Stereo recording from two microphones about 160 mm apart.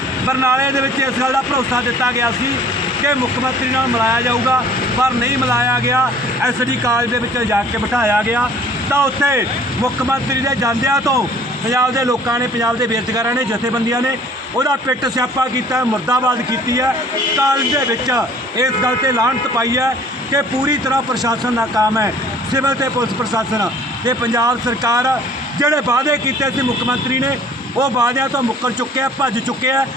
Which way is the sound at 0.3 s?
15° right (ahead or behind).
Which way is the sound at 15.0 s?
25° right (ahead or behind).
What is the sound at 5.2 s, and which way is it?
A man's voice, 15° right (ahead or behind).